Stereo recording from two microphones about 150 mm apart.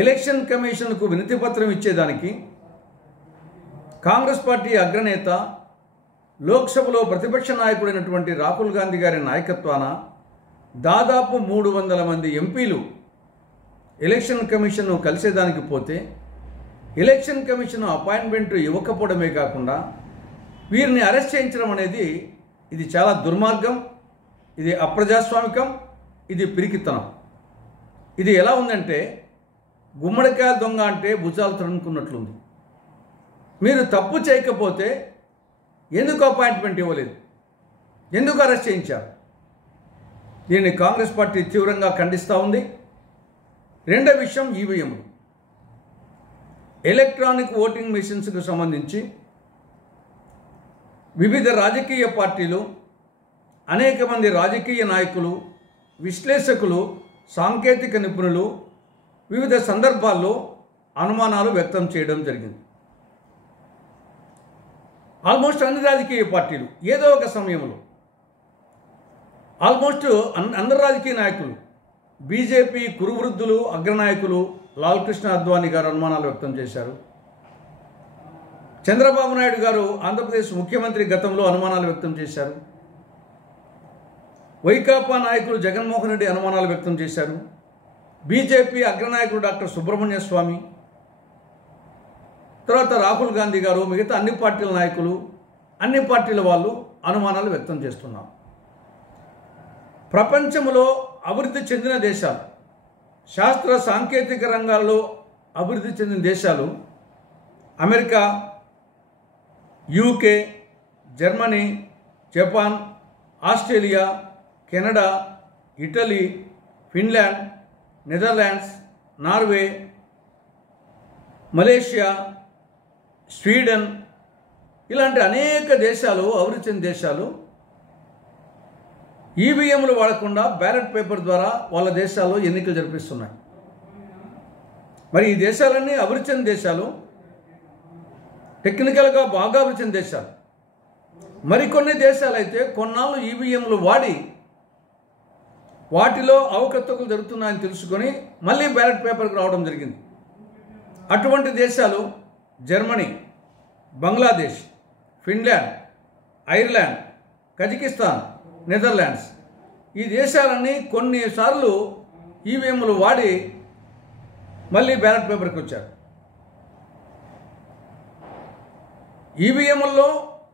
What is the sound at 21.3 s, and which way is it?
A man's voice, 45° left (ahead or behind).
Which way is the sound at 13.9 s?
45° left (ahead or behind).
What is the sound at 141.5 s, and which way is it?
A man's voice, 45° left (ahead or behind).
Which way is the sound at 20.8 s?
50° left (ahead or behind).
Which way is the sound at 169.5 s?
50° left (ahead or behind).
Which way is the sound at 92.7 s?
45° left (ahead or behind).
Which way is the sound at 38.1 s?
45° left (ahead or behind).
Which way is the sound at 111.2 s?
50° left (ahead or behind).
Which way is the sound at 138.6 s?
50° left (ahead or behind).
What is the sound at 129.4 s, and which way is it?
A man's voice, 50° left (ahead or behind).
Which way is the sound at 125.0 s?
45° left (ahead or behind).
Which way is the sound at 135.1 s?
45° left (ahead or behind).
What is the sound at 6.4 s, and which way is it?
A man's voice, 45° left (ahead or behind).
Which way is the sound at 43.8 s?
45° left (ahead or behind).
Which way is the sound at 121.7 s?
50° left (ahead or behind).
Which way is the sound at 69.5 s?
50° left (ahead or behind).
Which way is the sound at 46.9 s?
50° left (ahead or behind).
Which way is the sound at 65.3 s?
50° left (ahead or behind).